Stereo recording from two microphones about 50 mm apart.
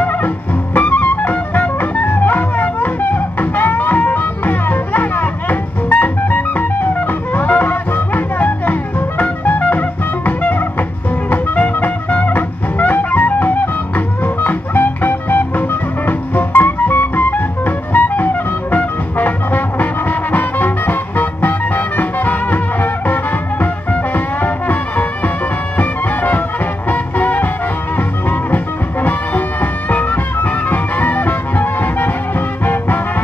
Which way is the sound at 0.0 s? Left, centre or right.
Left.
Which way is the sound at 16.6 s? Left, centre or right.
Left.